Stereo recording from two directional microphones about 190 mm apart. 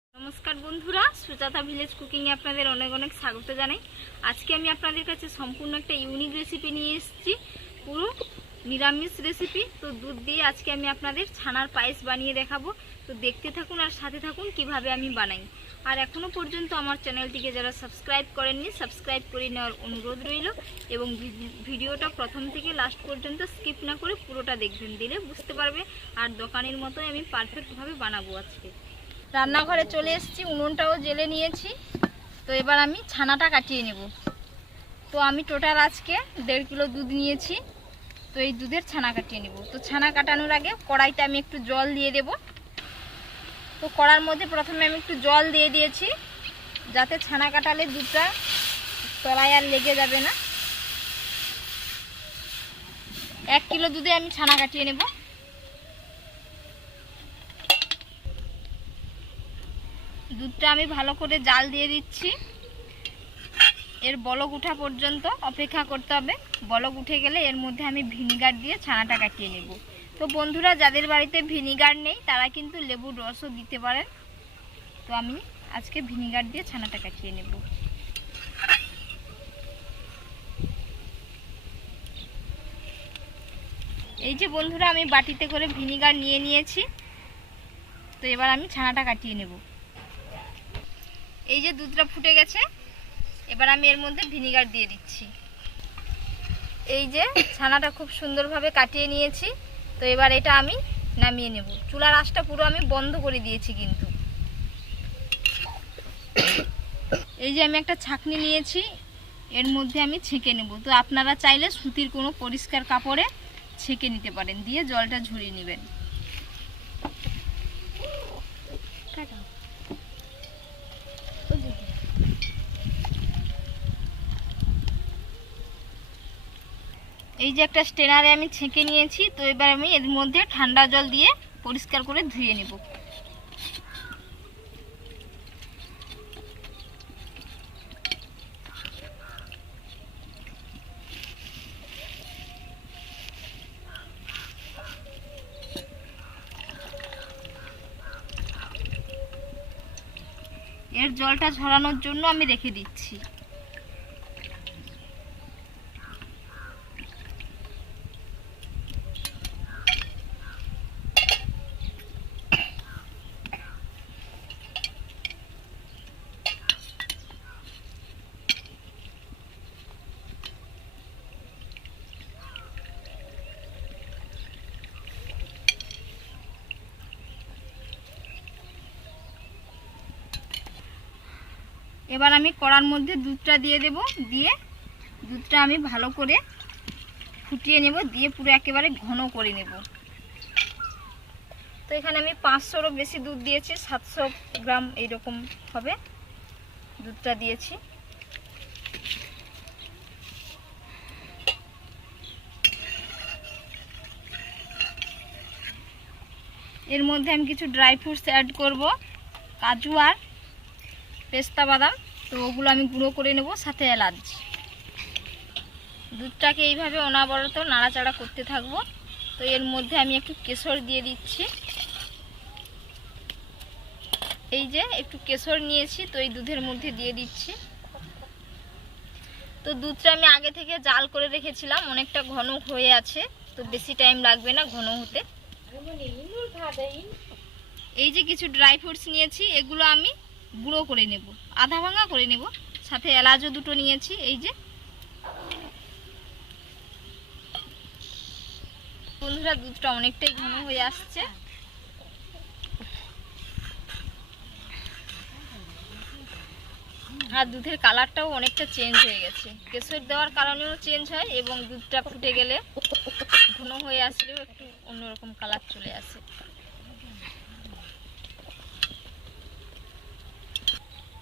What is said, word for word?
नमस्कार बंधुरा Sujata village cooking ए आपनादेर अनेक अनेक स्वागत जानाई। आज के आमी आपनादेर काछे सम्पूर्ण एकटा यूनिक रेसिपि निये एसेछि, पुरो निरामिष रेसिपि। तो दूध दिए आज के आमी आपनादेर छानार पायेस बानिये देखाबो। तो देखते थाकुन और साथे थाकुन किभाबे आमी बानाई। और एखोनो पर्यन्त आमार चैनलटिके जारा सबस्क्राइब करेननि सबस्क्राइब करे नेওয়ার अनुरोध रइलो एबं भिडियोटा प्रथम थेके लास्ट पर्यन्त स्किप ना करे पुरोटा देखबेन, दिले बुझते पारबे और दोकानेर मतोई आमी पारफेक्ट भावे बानाबो। आजके रान्नाघरे चले एसेछि, उनुनटाओ जेले निয়েছি। तो एबार आमी छानाटा काटिয়ে नेब। तो आमी टोटाल आजके देড় किलो दूध निয়েছি। तो এই দুধের ছানা কাটিয়ে নেব। তো ছানা কাটানোর আগে কড়াইতে আমি একটু জল দিয়ে দেব। তো কড়ার মধ্যে প্রথমে আমি একটু জল দিয়ে দিয়েছি যাতে ছানা কাটালে দুধটা তলায় আর লেগে যাবে না। এক কিলো দুধে আমি ছানা কাটিয়ে নেব। দুধটা আমি ভালো করে জাল দিয়ে দিচ্ছি। এর বলক ওঠা পর্যন্ত অপেক্ষা করতে হবে। বলক উঠে গেলে এর মধ্যে আমি ভিনিগার দিয়ে ছানাটা কাটিয়ে নেব। তো বন্ধুরা যাদের বাড়িতে ভিনিগার নেই তারা কিন্তু লেবুর রসও দিতে পারেন। তো আমি আজকে ভিনিগার দিয়ে ছানাটা কাটিয়ে নেব। এই যে বন্ধুরা আমি বাটিতে করে ভিনিগার নিয়ে নিয়েছি। তো এবার আমি ছানাটা কাটিয়ে নেব। এই যে দুধটা ফুটে গেছে, এবার আমি এর মধ্যে ভিনিগার দিয়ে দিচ্ছি। এই যে ছানাটা খুব সুন্দরভাবে কাটিয়ে নিয়েছি। তো এবার এটা আমি নামিয়ে নেব। চুলার আঁচটা পুরো আমি বন্ধ করে দিয়েছি কিন্তু। এই যে আমি একটা ছাঁকনি নিয়েছি, এর মধ্যে আমি ছেঁকে নেব। তো আপনারা চাইলে সুতির কোনো পরিষ্কার কাপড়ে ছেঁকে নিতে পারেন, দিয়ে জলটা ঝরিয়ে নেবেন। এই যে একটা স্টেনারে আমি ছেঁকে নিয়েছি। তো এবার আমি এর মধ্যে ঠান্ডা জল দিয়ে পরিষ্কার করে ধুয়ে নেব। এর জলটা ঝরানোর জন্য আমি রেখে দিচ্ছি। এবার আমি কড়ার মধ্যে দুধটা দিয়ে দেব। দিয়ে দুধটা আমি ভালো করে ফুটিয়ে নেব, দিয়ে পুরো একেবারে ঘন করে নেব। তো এখানে আমি পাঁচশোরও বেশি দুধ দিয়েছি, সাতশো গ্রাম এইরকম হবে দুধটা দিয়েছি। এর মধ্যে আমি কিছু ড্রাই ফ্রুটস অ্যাড করব, কাজু আর পেস্তা বাদাম। তো ওগুলো আমি গুঁড়ো করে নেব, সাথে এলাচ। দুধটাকে এইভাবে অনবরত নাড়াচাড়া করতে থাকবো। তো এর মধ্যে আমি একটু কেশর দিয়ে দিচ্ছি। এই যে একটু কেশর নিয়েছি, তো এই দুধের মধ্যে দিয়ে দিচ্ছি। তো দুধটা আমি আগে থেকে জাল করে রেখেছিলাম, অনেকটা ঘন হয়ে আছে। তো বেশি টাইম লাগবে না ঘন হতে। এই যে কিছু ড্রাই ফ্রুটস নিয়েছি, এগুলো আমি গুঁড়ো করে নেব, আধা ভাঙা করে নেব। সাথে এলাচও দুটো নিয়েছি। এই যে বন্ধুরা দুধটা অনেকটাই ঘন হয়ে আসছে। আর দুধের কালারটাও অনেকটা চেঞ্জ হয়ে গেছে। কেশর দেওয়ার কারণেও চেঞ্জ হয় এবং দুধটা ফুটে গেলে ঘন হয়ে আসলেও একটু অন্যরকম কালার চলে আসে।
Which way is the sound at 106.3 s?
40° right (ahead or behind).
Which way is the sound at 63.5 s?
5° left (ahead or behind).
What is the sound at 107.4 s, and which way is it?
Speech, centre (ahead or behind).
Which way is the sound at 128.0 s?
15° left (ahead or behind).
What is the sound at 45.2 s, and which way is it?
Speech, 10° left (ahead or behind).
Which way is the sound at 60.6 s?
5° left (ahead or behind).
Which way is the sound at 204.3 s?
10° left (ahead or behind).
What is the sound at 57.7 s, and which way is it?
Cutlery, 5° right (ahead or behind).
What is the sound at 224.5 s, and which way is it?
Speech, 5° left (ahead or behind).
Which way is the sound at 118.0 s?
50° right (ahead or behind).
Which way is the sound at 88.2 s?
5° left (ahead or behind).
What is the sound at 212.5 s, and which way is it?
Speech, 15° left (ahead or behind).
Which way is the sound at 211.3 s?
15° left (ahead or behind).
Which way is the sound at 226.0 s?
5° left (ahead or behind).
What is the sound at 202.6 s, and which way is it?
Stir, 15° left (ahead or behind).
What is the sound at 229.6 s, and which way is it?
Speech, 5° left (ahead or behind).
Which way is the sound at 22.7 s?
10° left (ahead or behind).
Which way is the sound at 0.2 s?
10° left (ahead or behind).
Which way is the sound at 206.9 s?
10° left (ahead or behind).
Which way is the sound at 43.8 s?
5° left (ahead or behind).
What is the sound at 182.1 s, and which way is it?
A woman's voice, 15° left (ahead or behind).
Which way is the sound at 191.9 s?
15° left (ahead or behind).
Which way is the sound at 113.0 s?
Centre (ahead or behind).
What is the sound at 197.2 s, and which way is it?
A woman's voice, 15° left (ahead or behind).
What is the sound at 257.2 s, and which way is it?
Speech, 5° left (ahead or behind).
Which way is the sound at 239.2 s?
15° right (ahead or behind).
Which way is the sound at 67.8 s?
10° left (ahead or behind).